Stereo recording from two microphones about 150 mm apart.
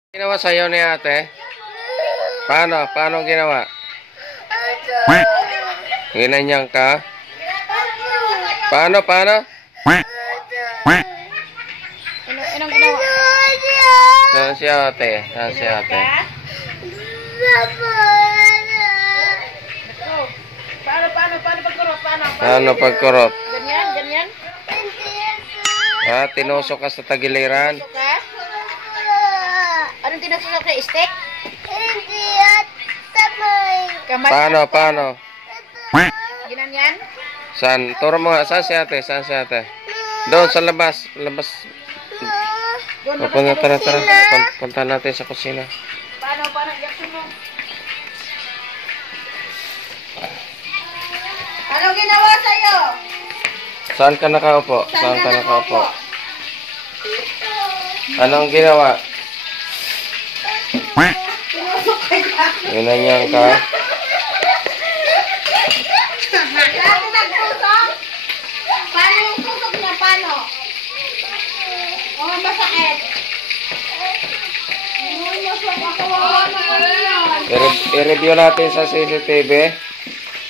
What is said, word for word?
Ginawa sa'yo ni ate? Paano? Paano ginawa? Ginanyang ka? Paano? Paano? Anong ginawa? Saan si ate? Saan si ate? Paano? Paano? Paano pagkurot? Paano? Paano pagkurot? Ganyan? Ganyan? Ah, tinusok ka sa tagiliran? Tinusok ka? Anong tinusok ka? Stick? Hindi at kamay. Kamay? Paano? Paano? Ginanyan? Saan? Turo mo nga. Saan si ate? Saan si ate? Doon sa labas. Labas. Punta, tara, tara. Punta natin sa kusina. Paano? Paano? Reaction mo? Ano ginawa sa'yo? Saan ka nakaupo? Saan ka nakaupo? Anong ginawa? Ginanyang ka? Dati nagtusok? Paano yung tusok niya? Paano? O, masakit. I-review natin sa C C T V.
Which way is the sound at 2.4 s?
5° left (ahead or behind).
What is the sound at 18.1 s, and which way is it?
Child singing, 5° left (ahead or behind).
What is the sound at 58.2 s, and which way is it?
Speech, 10° left (ahead or behind).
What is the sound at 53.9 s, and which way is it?
Speech, 5° right (ahead or behind).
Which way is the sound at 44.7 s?
5° left (ahead or behind).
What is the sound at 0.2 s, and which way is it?
Speech, centre (ahead or behind).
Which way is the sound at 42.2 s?
15° right (ahead or behind).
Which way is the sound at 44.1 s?
10° right (ahead or behind).